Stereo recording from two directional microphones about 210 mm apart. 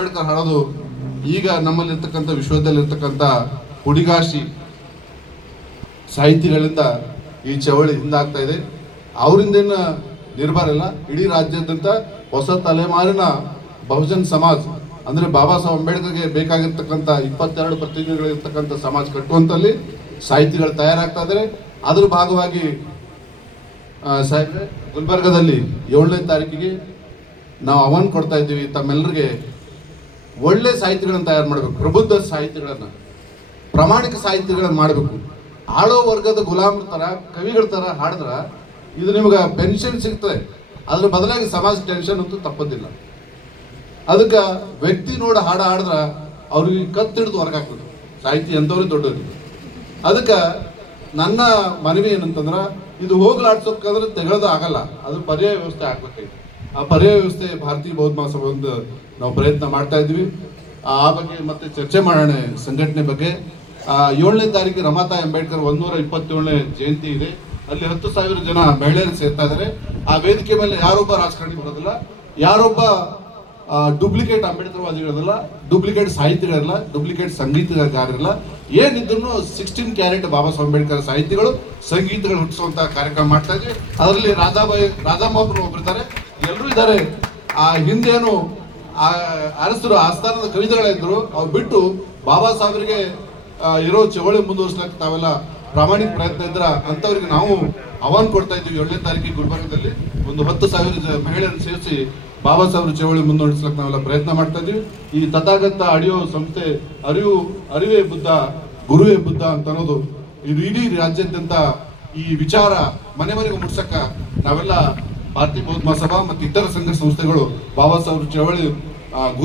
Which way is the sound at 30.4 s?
20° left (ahead or behind).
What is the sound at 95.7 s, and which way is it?
A man's voice, 30° left (ahead or behind).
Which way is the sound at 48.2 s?
30° left (ahead or behind).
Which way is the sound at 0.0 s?
25° left (ahead or behind).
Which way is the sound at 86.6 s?
30° left (ahead or behind).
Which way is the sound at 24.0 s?
20° left (ahead or behind).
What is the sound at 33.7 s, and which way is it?
A man's voice, 20° left (ahead or behind).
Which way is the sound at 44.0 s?
25° left (ahead or behind).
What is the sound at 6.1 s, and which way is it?
A man's voice, 25° left (ahead or behind).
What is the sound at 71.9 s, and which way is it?
A man's voice, 30° left (ahead or behind).